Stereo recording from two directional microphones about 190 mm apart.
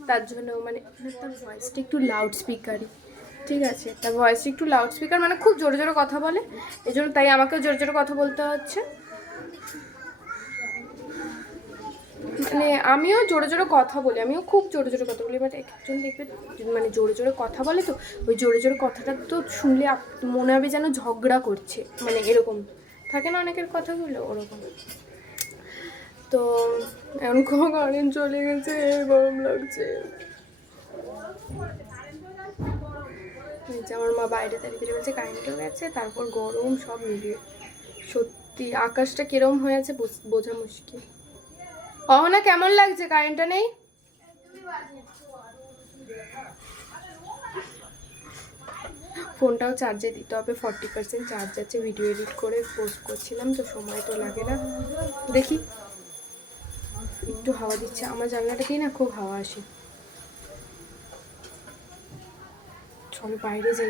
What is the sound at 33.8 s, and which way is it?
Speech, 15° left (ahead or behind).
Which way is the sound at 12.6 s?
15° left (ahead or behind).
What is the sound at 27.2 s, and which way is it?
Speech, 15° left (ahead or behind).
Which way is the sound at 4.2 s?
15° left (ahead or behind).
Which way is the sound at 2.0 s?
15° left (ahead or behind).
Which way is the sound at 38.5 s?
15° left (ahead or behind).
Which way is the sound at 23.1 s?
15° left (ahead or behind).